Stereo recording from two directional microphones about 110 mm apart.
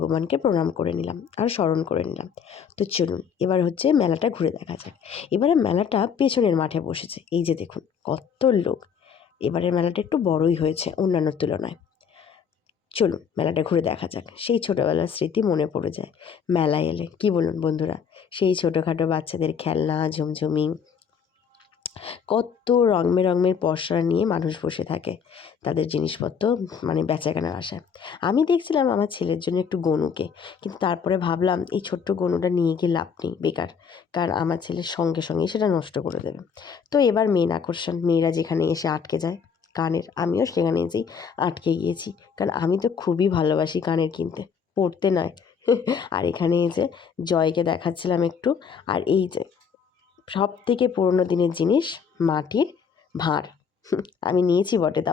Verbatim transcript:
ভগবানকে প্রণাম করে নিলাম আর স্মরণ করে নিলাম। তো চলুন এবার হচ্ছে মেলাটা ঘুরে দেখা যাক। এবারে মেলাটা পেছনের মাঠে বসেছে, এই যে দেখুন কত লোক। এবারের মেলাটা একটু বড়ই হয়েছে অন্যান্য তুলনায়। চলুন মেলাটা ঘুরে দেখা যাক। সেই ছোটোবেলার স্মৃতি মনে পড়ে যায় মেলায় এলে, কি বলুন বন্ধুরা? সেই ছোটোখাটো বাচ্চাদের খেলনা, ঝুমঝুমি, কত রং বেরঙের পসরা নিয়ে মানুষ বসে থাকে তাদের জিনিসপত্র মানে বেচাকেনার আশায়। আমি দেখছিলাম আমার ছেলের জন্য একটু গনুকে, কিন্তু তারপরে ভাবলাম এই ছোট্ট গনুটা নিয়ে গিয়ে লাভ নেই, বেকার, কারণ আমার ছেলের সঙ্গে সঙ্গে সেটা নষ্ট করে দেবে। তো এবার মেন আকর্ষণ, মেয়েরা যেখানে এসে আটকে যায় কানের, আমিও সেখানে এসেই আটকে গিয়েছি, কারণ আমি তো খুবই ভালোবাসি কানের কিনতে, পড়তে নয়। আর এখানে এসে জয়কে দেখাচ্ছিলাম একটু। আর এই যে সব থেকে পুরোনো দিনের জিনিস মাটির ভাঁড় আমি নিয়েছি বটে,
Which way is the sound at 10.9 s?
45° left (ahead or behind).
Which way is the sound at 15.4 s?
40° left (ahead or behind).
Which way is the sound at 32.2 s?
30° left (ahead or behind).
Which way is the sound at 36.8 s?
35° left (ahead or behind).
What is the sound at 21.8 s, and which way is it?
Speech, 60° left (ahead or behind).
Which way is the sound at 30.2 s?
50° left (ahead or behind).